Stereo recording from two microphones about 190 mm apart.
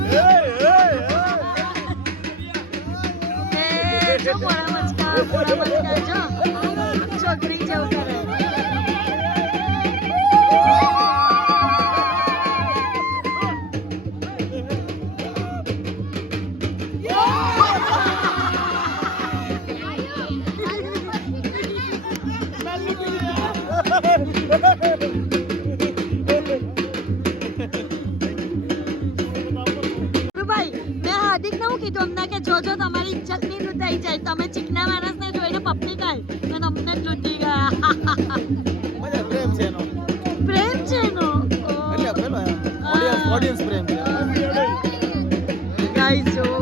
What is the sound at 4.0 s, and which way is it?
Music, 45° right (ahead or behind).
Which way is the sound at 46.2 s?
Centre (ahead or behind).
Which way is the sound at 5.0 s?
10° right (ahead or behind).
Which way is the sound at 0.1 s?
50° right (ahead or behind).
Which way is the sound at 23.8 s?
50° right (ahead or behind).